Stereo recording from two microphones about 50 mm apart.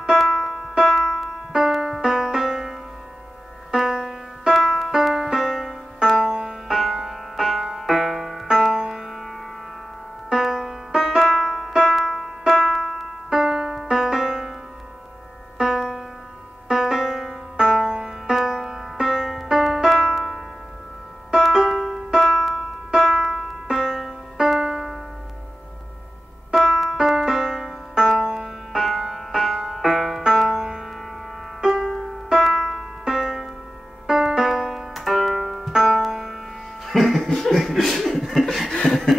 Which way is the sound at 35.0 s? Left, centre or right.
Centre.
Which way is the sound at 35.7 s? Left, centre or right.
Centre.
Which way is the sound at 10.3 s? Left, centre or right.
Centre.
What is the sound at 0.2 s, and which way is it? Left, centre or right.
Music, centre.